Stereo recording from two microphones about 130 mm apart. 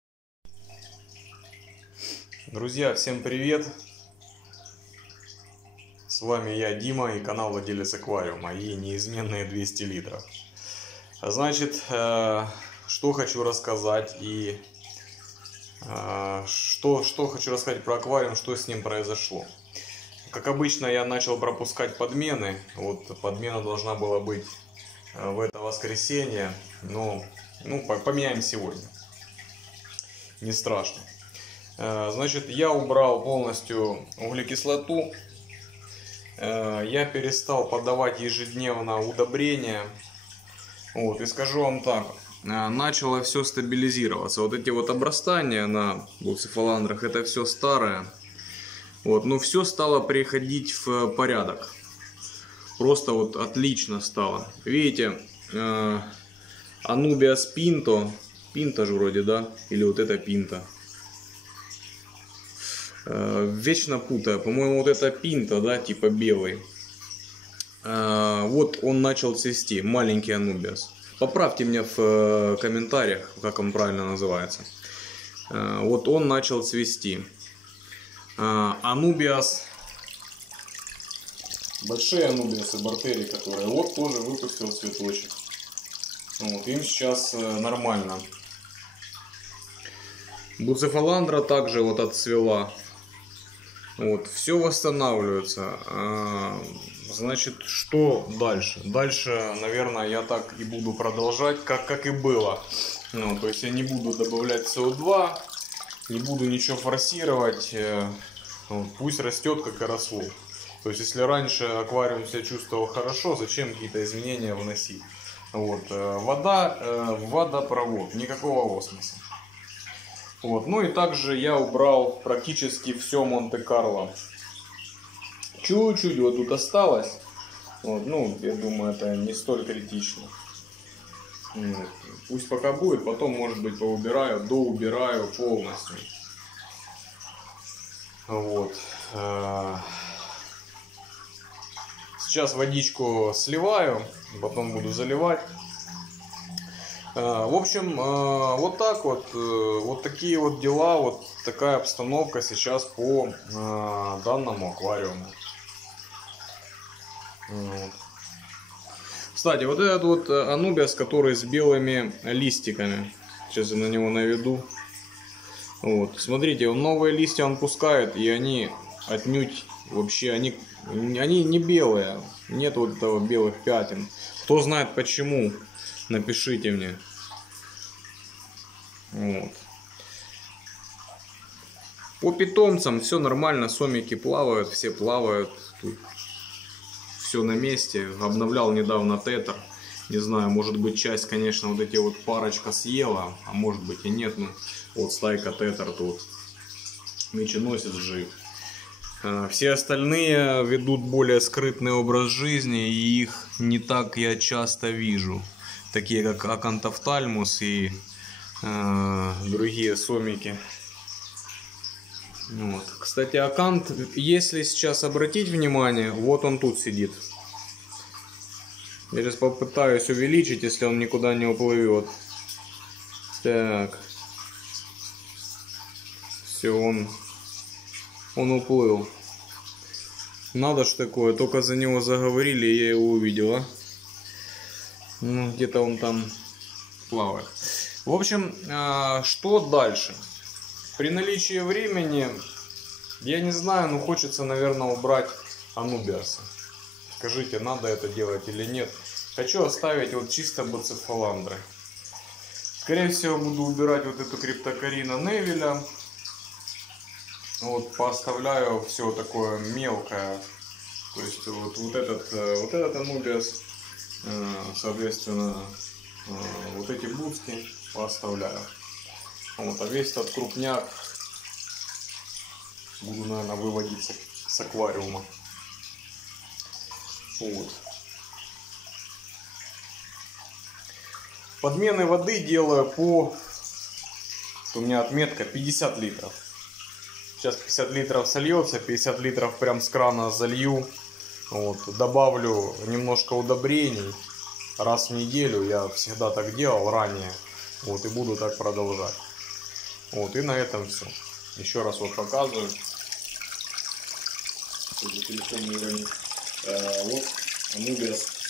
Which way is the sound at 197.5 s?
5° left (ahead or behind).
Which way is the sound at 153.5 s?
5° left (ahead or behind).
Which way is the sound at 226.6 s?
5° right (ahead or behind).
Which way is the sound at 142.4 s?
10° right (ahead or behind).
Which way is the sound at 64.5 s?
10° right (ahead or behind).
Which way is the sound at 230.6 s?
20° right (ahead or behind).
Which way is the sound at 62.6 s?
15° right (ahead or behind).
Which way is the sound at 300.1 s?
10° right (ahead or behind).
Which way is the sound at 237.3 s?
10° right (ahead or behind).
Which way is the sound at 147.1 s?
15° right (ahead or behind).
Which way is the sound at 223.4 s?
5° right (ahead or behind).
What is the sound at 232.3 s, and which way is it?
Speech, 30° right (ahead or behind).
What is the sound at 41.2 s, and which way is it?
Speech, 10° right (ahead or behind).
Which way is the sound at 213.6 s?
5° left (ahead or behind).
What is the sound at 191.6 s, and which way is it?
Speech, 20° left (ahead or behind).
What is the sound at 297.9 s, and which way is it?
Speech, 5° right (ahead or behind).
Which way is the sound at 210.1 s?
5° left (ahead or behind).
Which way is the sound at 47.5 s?
20° right (ahead or behind).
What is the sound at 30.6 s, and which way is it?
Speech, 5° right (ahead or behind).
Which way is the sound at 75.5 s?
10° right (ahead or behind).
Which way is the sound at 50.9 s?
10° right (ahead or behind).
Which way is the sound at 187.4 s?
Centre (ahead or behind).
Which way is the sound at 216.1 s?
10° right (ahead or behind).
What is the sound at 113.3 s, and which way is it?
Speech, 15° right (ahead or behind).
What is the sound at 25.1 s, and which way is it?
Speech, 5° right (ahead or behind).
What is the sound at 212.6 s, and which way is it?
Speech, 10° left (ahead or behind).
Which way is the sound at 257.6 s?
5° right (ahead or behind).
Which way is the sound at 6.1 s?
20° right (ahead or behind).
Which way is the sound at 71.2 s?
15° right (ahead or behind).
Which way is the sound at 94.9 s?
10° right (ahead or behind).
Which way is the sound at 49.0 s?
15° right (ahead or behind).